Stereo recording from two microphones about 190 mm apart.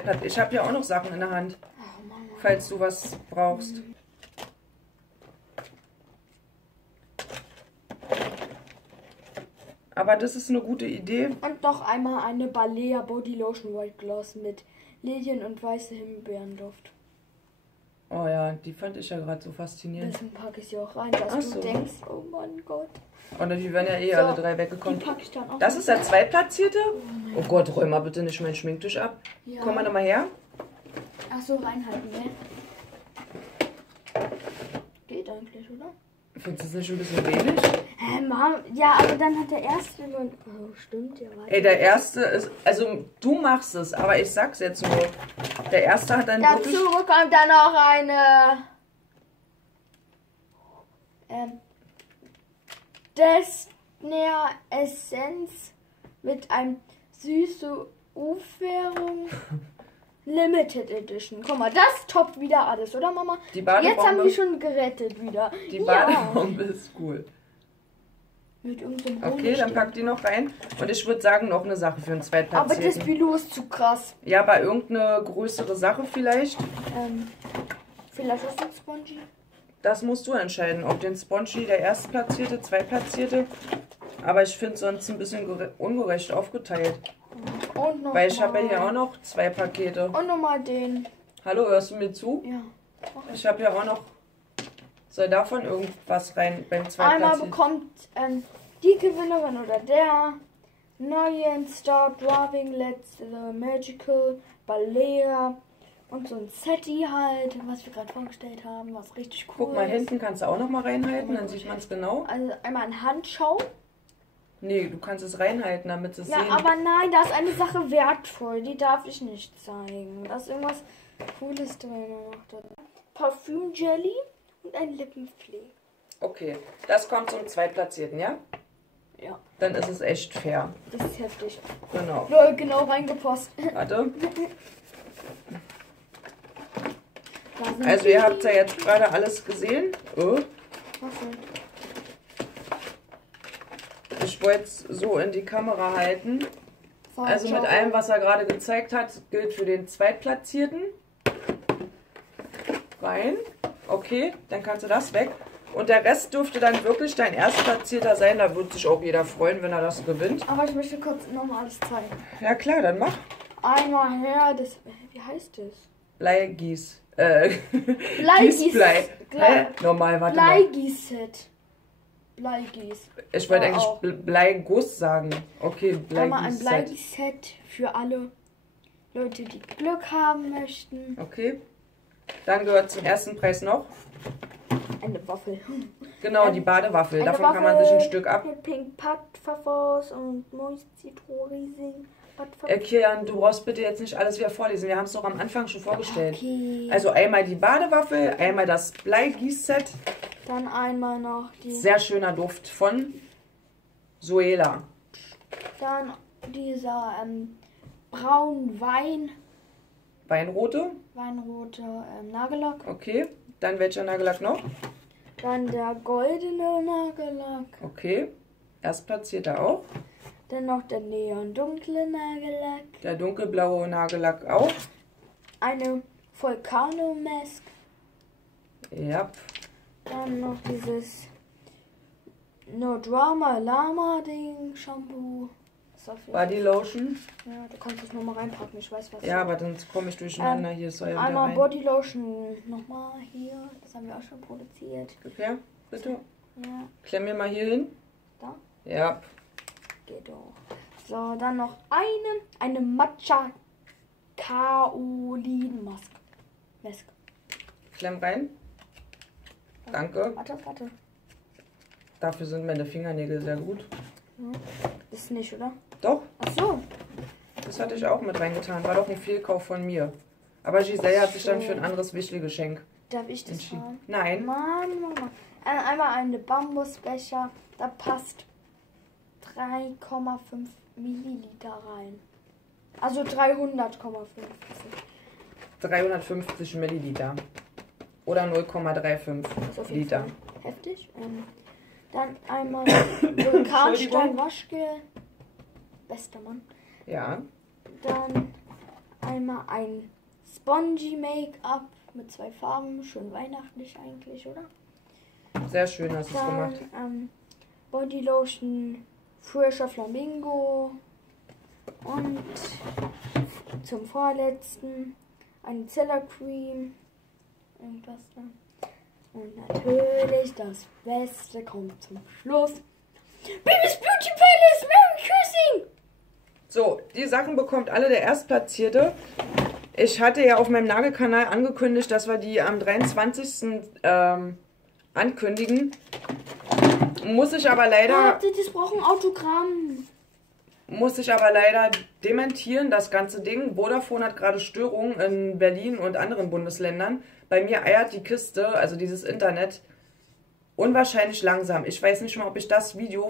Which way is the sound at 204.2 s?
5° right (ahead or behind).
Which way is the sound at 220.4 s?
20° left (ahead or behind).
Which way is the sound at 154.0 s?
5° right (ahead or behind).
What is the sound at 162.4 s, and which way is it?
Speech, 5° right (ahead or behind).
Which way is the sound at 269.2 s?
5° right (ahead or behind).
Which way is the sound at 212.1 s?
30° left (ahead or behind).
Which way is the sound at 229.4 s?
Centre (ahead or behind).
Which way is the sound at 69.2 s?
5° right (ahead or behind).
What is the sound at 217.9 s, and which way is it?
Speech, 10° right (ahead or behind).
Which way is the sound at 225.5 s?
20° left (ahead or behind).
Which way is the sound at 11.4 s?
20° left (ahead or behind).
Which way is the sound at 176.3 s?
25° left (ahead or behind).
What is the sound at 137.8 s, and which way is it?
Speech, 5° right (ahead or behind).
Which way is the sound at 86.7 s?
5° right (ahead or behind).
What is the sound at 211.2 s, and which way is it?
Speech, 30° left (ahead or behind).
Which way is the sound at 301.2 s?
25° left (ahead or behind).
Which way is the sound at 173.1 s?
5° right (ahead or behind).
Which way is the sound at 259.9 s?
5° right (ahead or behind).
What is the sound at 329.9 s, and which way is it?
Speech, centre (ahead or behind).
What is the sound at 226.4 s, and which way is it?
Child singing, 20° left (ahead or behind).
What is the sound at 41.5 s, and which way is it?
Speech, 10° right (ahead or behind).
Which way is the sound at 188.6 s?
20° left (ahead or behind).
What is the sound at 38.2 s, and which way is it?
A woman's voice, 20° left (ahead or behind).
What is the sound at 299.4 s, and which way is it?
Speech, 20° left (ahead or behind).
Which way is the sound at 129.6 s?
5° right (ahead or behind).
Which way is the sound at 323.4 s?
25° left (ahead or behind).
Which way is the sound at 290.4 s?
15° left (ahead or behind).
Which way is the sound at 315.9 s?
20° left (ahead or behind).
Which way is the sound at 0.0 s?
10° right (ahead or behind).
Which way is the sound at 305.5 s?
5° right (ahead or behind).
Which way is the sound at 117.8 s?
25° left (ahead or behind).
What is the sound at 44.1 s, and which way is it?
Speech, 5° right (ahead or behind).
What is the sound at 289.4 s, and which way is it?
Speech, 15° left (ahead or behind).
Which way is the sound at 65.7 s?
5° right (ahead or behind).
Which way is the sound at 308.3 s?
25° left (ahead or behind).